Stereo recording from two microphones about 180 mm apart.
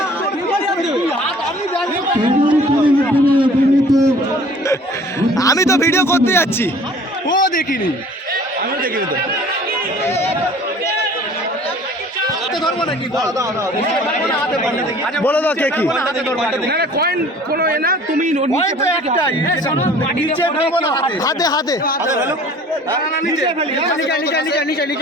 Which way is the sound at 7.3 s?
50° left (ahead or behind).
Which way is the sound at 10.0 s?
15° left (ahead or behind).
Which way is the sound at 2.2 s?
25° right (ahead or behind).